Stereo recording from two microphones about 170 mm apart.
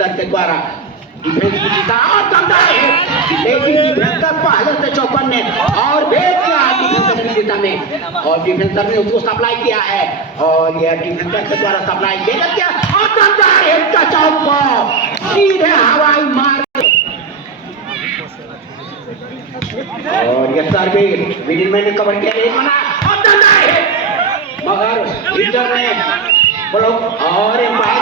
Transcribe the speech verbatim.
द्वारा डिफेंस की जीता और दमदार, लेकिन डिफेंस का पहले से चौपन ने और भेज दिया डिफेंस की जीता में और डिफेंसर ने उसको सप्लाई किया है और यह डिफेंसर के द्वारा सप्लाई भेज दिया और दमदार एक का चौका सीधे हवाई मार और ये सर्विस मिडिलमैन ने कवर किया एक बना और दमदार है मगर इंटर ने ब्लॉक और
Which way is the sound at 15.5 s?
40° left (ahead or behind).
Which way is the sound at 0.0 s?
45° left (ahead or behind).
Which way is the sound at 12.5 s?
45° left (ahead or behind).